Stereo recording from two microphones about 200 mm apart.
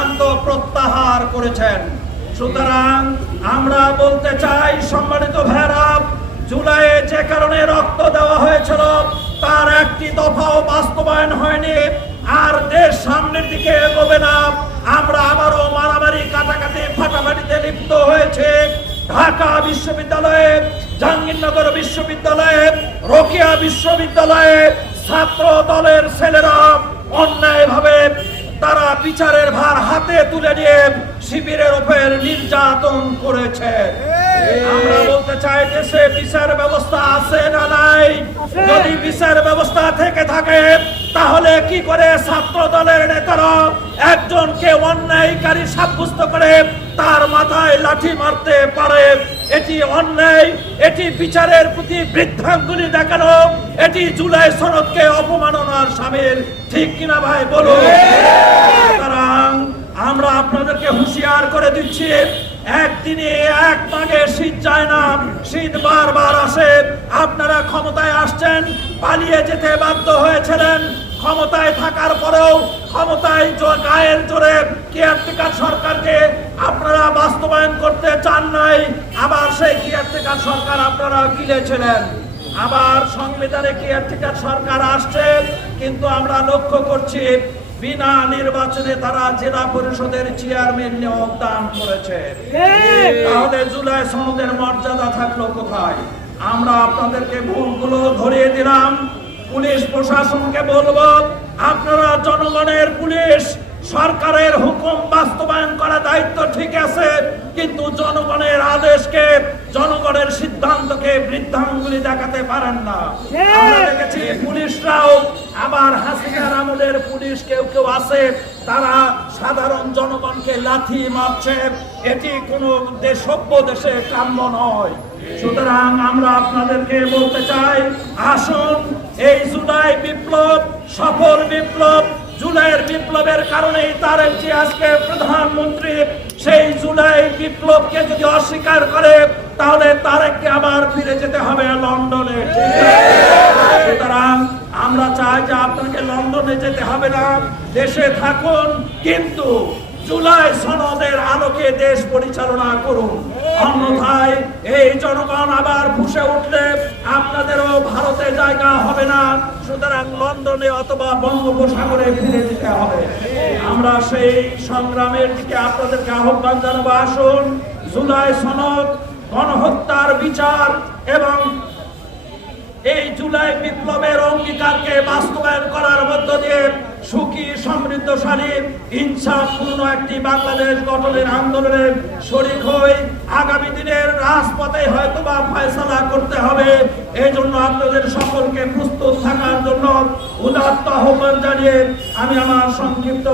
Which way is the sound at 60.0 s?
Centre (ahead or behind).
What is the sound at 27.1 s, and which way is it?
A man's voice, 5° right (ahead or behind).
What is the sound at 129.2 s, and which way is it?
A man's voice, centre (ahead or behind).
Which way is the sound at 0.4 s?
Centre (ahead or behind).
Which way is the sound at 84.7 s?
5° right (ahead or behind).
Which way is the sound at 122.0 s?
40° right (ahead or behind).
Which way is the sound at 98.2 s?
Centre (ahead or behind).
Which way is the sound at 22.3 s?
Centre (ahead or behind).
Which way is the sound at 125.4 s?
5° right (ahead or behind).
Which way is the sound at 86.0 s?
Centre (ahead or behind).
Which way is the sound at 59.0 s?
Centre (ahead or behind).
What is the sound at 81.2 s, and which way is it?
A man's voice, centre (ahead or behind).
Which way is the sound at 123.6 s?
30° right (ahead or behind).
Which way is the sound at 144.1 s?
Centre (ahead or behind).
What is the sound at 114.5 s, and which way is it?
A man's voice, centre (ahead or behind).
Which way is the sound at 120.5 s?
30° right (ahead or behind).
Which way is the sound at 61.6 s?
Centre (ahead or behind).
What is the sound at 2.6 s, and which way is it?
Speech, centre (ahead or behind).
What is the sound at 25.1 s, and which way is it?
Music, 5° right (ahead or behind).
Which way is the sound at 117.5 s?
Centre (ahead or behind).